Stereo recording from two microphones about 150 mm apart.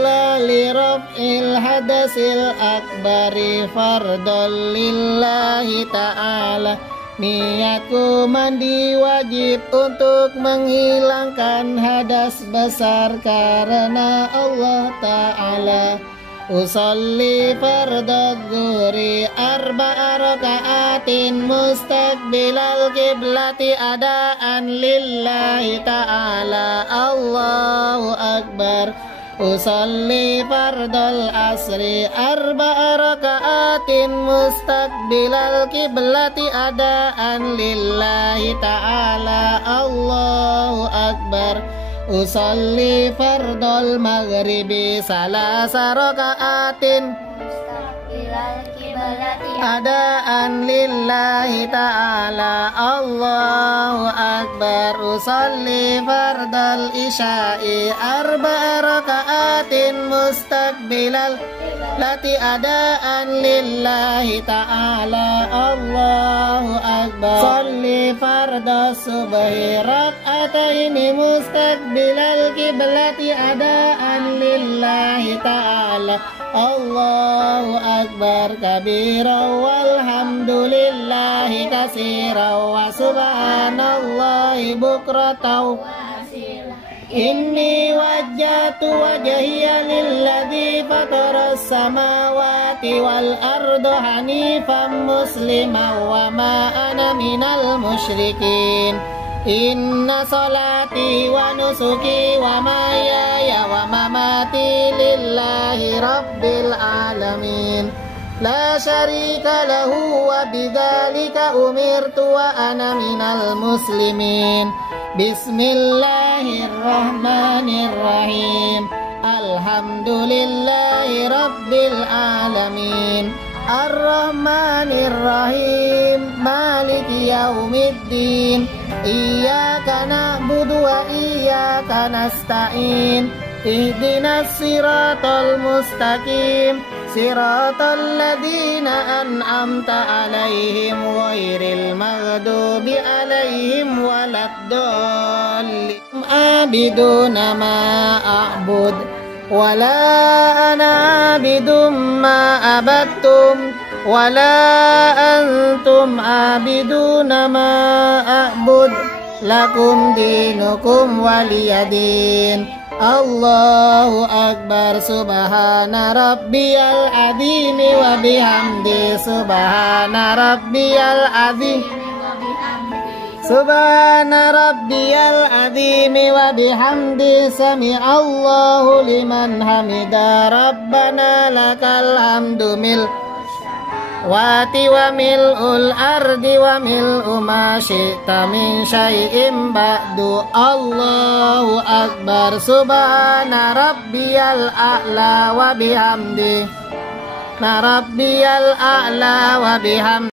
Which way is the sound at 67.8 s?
50° right (ahead or behind).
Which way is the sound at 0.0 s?
45° right (ahead or behind).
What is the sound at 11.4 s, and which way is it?
Music, 45° right (ahead or behind).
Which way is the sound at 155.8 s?
10° right (ahead or behind).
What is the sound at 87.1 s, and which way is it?
Music, 50° right (ahead or behind).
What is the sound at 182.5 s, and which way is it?
Music, 25° left (ahead or behind).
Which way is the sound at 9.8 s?
35° right (ahead or behind).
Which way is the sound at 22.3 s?
50° right (ahead or behind).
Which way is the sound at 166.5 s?
45° right (ahead or behind).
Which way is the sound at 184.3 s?
5° left (ahead or behind).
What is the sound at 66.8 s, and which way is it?
Music, 35° right (ahead or behind).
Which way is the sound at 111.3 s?
25° right (ahead or behind).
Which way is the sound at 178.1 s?
35° left (ahead or behind).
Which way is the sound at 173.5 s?
20° left (ahead or behind).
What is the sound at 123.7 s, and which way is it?
Music, 20° right (ahead or behind).